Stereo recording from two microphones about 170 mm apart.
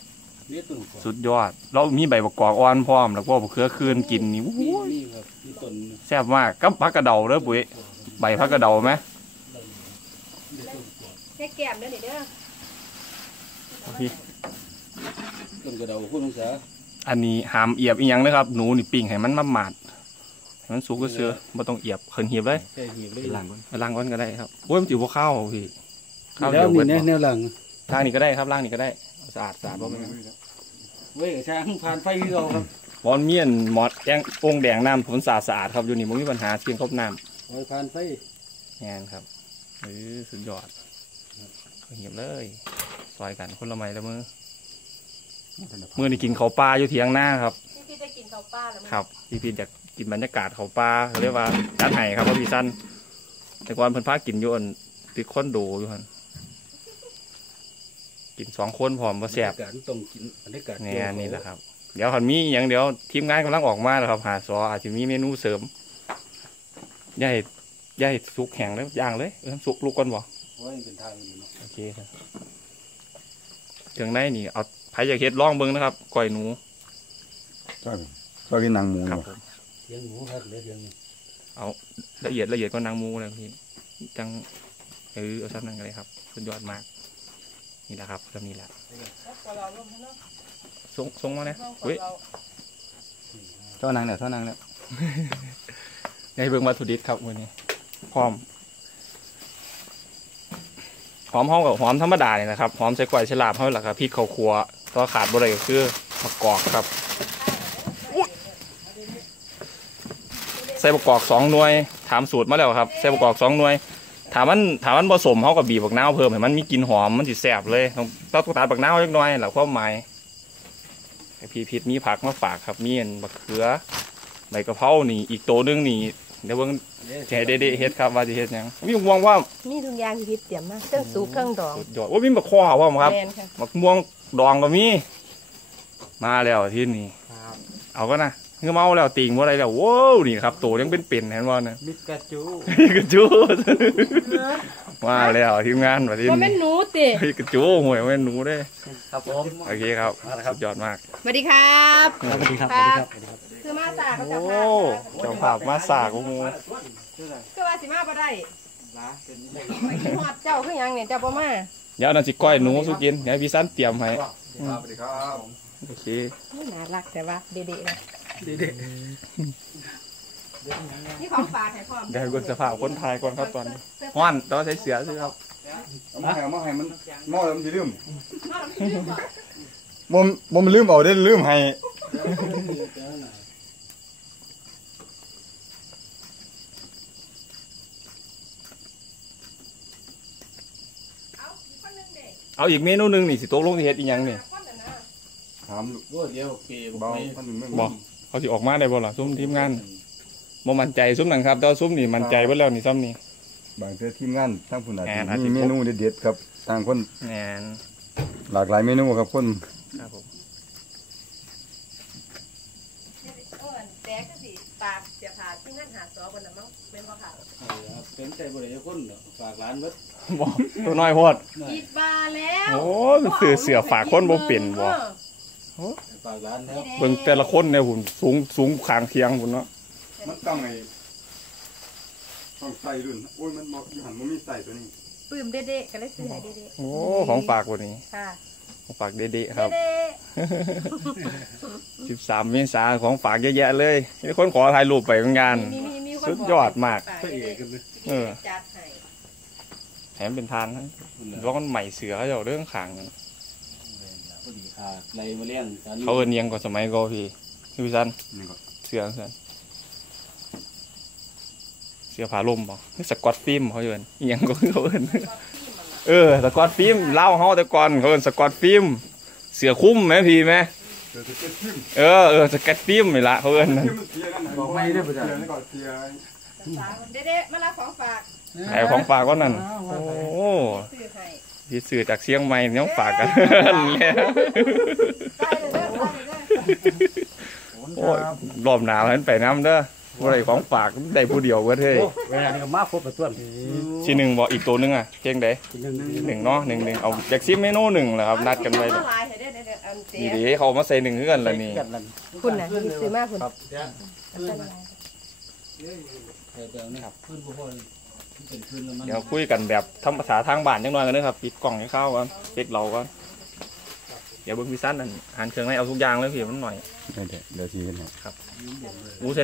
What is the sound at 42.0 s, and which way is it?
Speech, 10° left (ahead or behind).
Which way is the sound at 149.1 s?
10° right (ahead or behind).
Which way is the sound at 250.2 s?
10° left (ahead or behind).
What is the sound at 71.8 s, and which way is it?
Speech, 15° left (ahead or behind).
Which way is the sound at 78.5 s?
30° left (ahead or behind).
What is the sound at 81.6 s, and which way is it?
Cricket, 5° left (ahead or behind).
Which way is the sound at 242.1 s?
30° left (ahead or behind).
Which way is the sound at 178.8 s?
30° left (ahead or behind).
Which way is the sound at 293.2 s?
10° right (ahead or behind).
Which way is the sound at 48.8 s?
20° left (ahead or behind).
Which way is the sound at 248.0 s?
5° left (ahead or behind).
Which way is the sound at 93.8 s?
30° left (ahead or behind).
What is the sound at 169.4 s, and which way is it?
Speech, 35° left (ahead or behind).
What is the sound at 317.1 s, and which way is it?
Speech, 30° right (ahead or behind).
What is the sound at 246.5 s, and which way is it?
Cricket, 15° left (ahead or behind).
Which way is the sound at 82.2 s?
5° left (ahead or behind).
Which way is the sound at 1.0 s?
15° left (ahead or behind).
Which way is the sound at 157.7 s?
50° left (ahead or behind).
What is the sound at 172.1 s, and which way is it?
Speech, 10° left (ahead or behind).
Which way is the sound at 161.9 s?
30° left (ahead or behind).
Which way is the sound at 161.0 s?
15° right (ahead or behind).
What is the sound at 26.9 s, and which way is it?
Speech, 45° left (ahead or behind).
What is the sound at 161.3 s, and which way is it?
Insect, 40° right (ahead or behind).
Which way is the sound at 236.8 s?
20° left (ahead or behind).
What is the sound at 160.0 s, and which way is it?
Speech, 30° left (ahead or behind).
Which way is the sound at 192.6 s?
20° left (ahead or behind).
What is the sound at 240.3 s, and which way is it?
Speech, 20° left (ahead or behind).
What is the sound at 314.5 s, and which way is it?
Speech, 15° left (ahead or behind).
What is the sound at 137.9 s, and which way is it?
Speech, 10° left (ahead or behind).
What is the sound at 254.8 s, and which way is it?
Cricket, 35° right (ahead or behind).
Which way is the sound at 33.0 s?
20° left (ahead or behind).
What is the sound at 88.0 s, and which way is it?
Speech, 5° left (ahead or behind).